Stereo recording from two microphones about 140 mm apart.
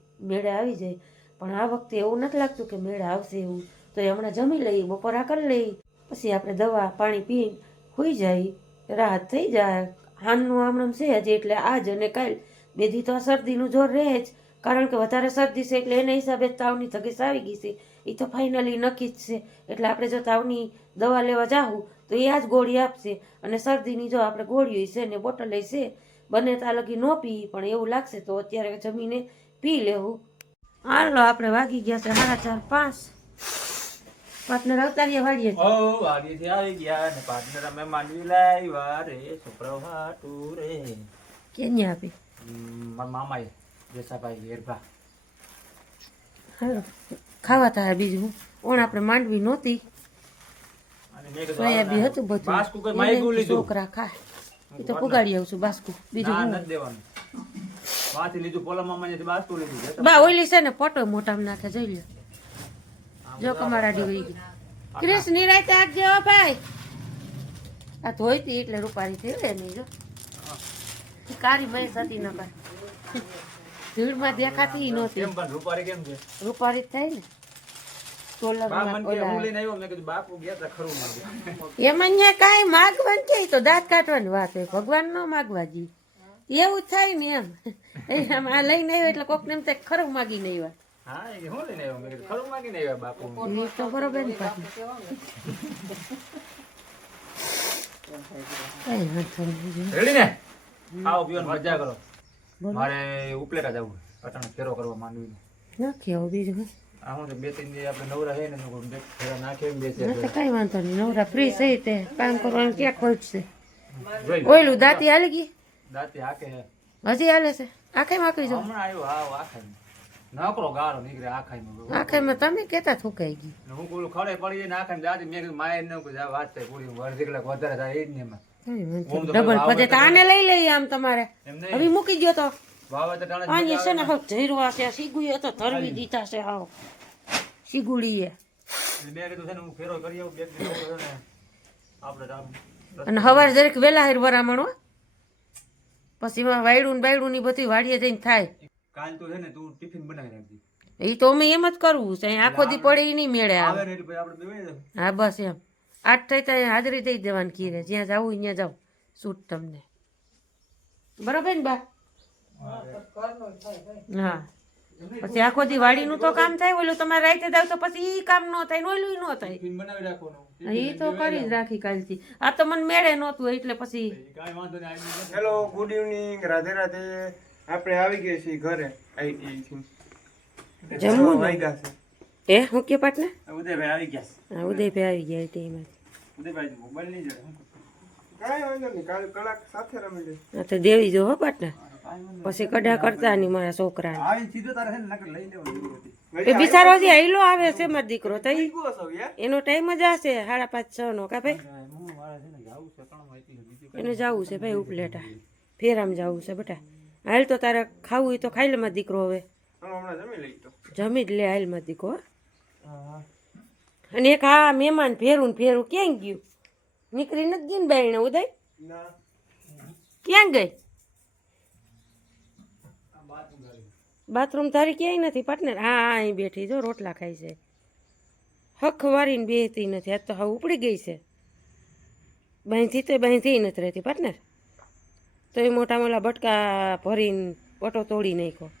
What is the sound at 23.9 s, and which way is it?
A woman's voice, 10° left (ahead or behind).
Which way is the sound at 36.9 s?
5° right (ahead or behind).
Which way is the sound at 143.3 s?
25° left (ahead or behind).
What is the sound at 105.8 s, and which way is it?
Speech, 20° left (ahead or behind).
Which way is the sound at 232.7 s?
Centre (ahead or behind).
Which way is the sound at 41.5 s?
25° left (ahead or behind).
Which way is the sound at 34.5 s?
10° left (ahead or behind).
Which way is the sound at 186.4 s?
5° right (ahead or behind).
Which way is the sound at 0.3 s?
10° left (ahead or behind).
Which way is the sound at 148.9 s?
5° right (ahead or behind).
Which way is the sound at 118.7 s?
10° right (ahead or behind).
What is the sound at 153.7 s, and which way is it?
A woman's voice, centre (ahead or behind).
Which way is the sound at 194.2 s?
20° right (ahead or behind).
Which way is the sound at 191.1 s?
5° left (ahead or behind).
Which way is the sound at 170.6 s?
15° left (ahead or behind).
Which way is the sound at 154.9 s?
25° left (ahead or behind).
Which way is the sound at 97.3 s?
20° left (ahead or behind).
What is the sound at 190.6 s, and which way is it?
A woman's voice, 5° left (ahead or behind).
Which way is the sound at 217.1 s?
15° right (ahead or behind).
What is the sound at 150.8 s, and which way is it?
Speech, 25° left (ahead or behind).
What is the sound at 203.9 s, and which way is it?
A man's voice, 5° left (ahead or behind).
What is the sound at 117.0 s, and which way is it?
A woman's voice, 25° left (ahead or behind).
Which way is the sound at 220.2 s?
Centre (ahead or behind).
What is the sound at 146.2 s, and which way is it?
A woman's voice, 25° left (ahead or behind).